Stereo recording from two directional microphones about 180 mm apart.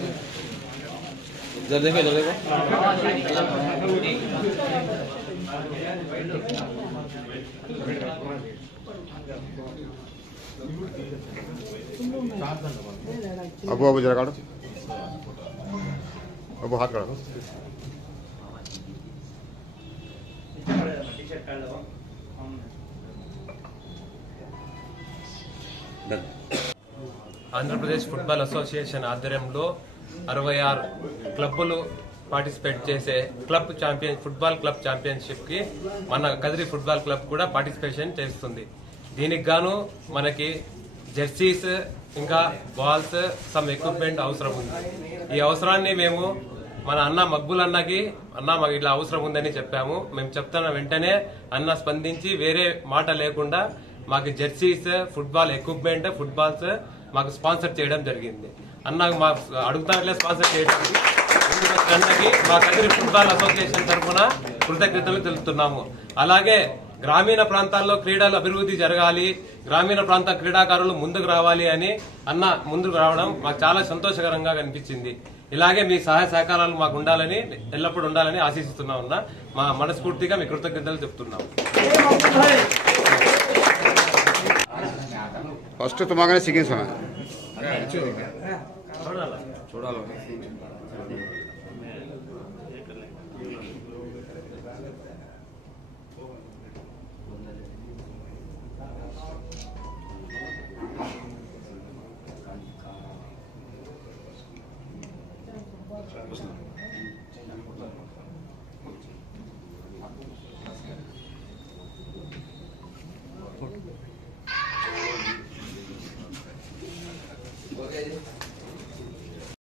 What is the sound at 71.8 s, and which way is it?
A man's voice, 5° right (ahead or behind).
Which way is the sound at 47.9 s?
5° right (ahead or behind).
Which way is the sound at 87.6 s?
70° left (ahead or behind).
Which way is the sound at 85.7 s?
5° left (ahead or behind).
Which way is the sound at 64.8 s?
5° right (ahead or behind).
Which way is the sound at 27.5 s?
Centre (ahead or behind).